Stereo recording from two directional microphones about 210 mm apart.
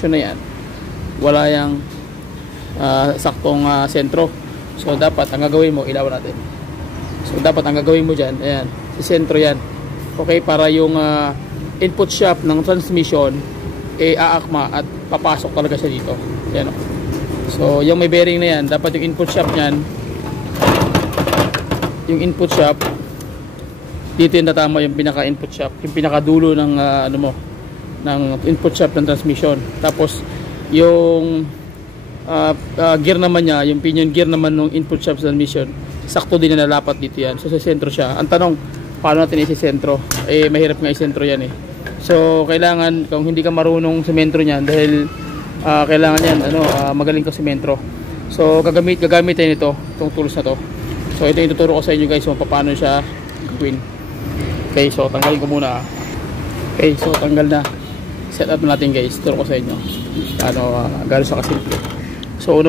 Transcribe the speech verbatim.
Yun na yan. Wala yung uh, saktong uh, sentro. So dapat ang gagawin mo, ilawan natin. So dapat ang gagawin mo dyan, ayan, si sentro yan. Okay, para yung uh, input shaft ng transmission eh aakma at papasok talaga siya dito. Ayan o. So yung may bearing na yan, dapat yung input shaft nyan, yung input shaft dito yung natama yung pinaka input shaft, yung pinaka dulo ng uh, ano mo, ng input shaft ng transmission. Tapos yung uh, uh, gear naman niya, yung pinion gear naman ng input shaft transmission, sakto din na nalapat dito yan. So sa sentro siya. Ang tanong, paano natin isi-sentro? Eh mahirap nga i-sentro yan eh. So kailangan, kung hindi ka marunong sementro niyan, dahil uh, kailangan yan ano, uh, magaling ka sementro. So gagamit gagamit tayo nito, itong tools na to. So ito yung tuturo ko sa inyo guys, kung paano siya gawin. Okay, so tanggalin ko muna. Okay, so tanggal na. Set up natin guys, turo ko sa inyo ano, uh, gano'n siya kasimple. So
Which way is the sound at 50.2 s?
25° left (ahead or behind).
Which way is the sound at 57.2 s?
30° left (ahead or behind).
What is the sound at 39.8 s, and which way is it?
A man's voice, 25° left (ahead or behind).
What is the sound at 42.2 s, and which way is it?
Speech, 30° left (ahead or behind).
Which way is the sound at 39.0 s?
10° right (ahead or behind).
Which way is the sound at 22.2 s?
30° left (ahead or behind).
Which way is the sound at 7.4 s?
20° left (ahead or behind).